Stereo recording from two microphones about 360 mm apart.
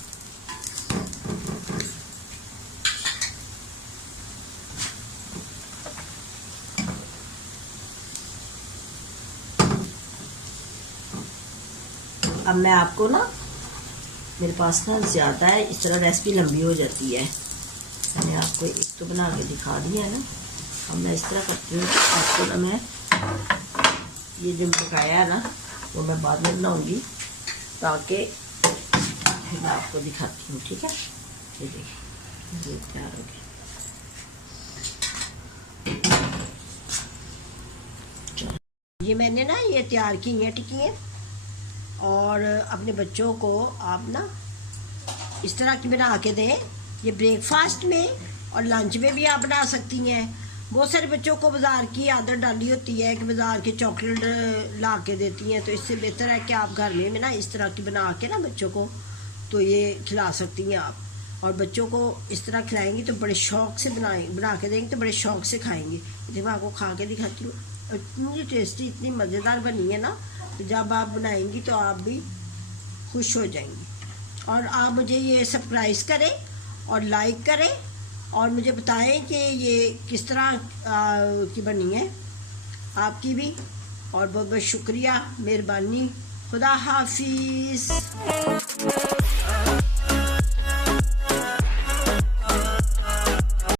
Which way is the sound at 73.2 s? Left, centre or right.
Left.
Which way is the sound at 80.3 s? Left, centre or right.
Left.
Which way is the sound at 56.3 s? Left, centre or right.
Left.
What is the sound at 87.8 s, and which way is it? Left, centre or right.
Music, centre.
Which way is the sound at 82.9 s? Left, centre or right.
Left.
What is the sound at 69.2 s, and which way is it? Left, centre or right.
Speech, left.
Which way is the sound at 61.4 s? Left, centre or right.
Left.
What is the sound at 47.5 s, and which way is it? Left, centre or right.
A woman's voice, left.